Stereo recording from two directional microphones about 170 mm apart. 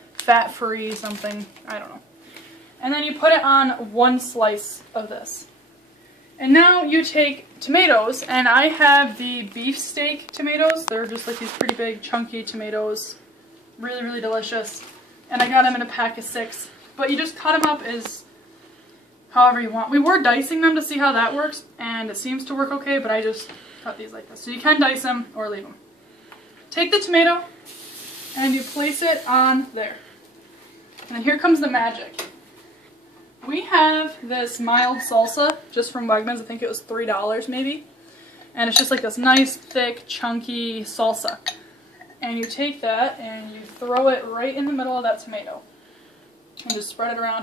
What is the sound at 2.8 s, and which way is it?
A woman's voice, 20° left (ahead or behind).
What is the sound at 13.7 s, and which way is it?
A woman's voice, centre (ahead or behind).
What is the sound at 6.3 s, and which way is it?
A woman's voice, 55° left (ahead or behind).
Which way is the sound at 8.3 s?
5° right (ahead or behind).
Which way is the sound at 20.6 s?
5° right (ahead or behind).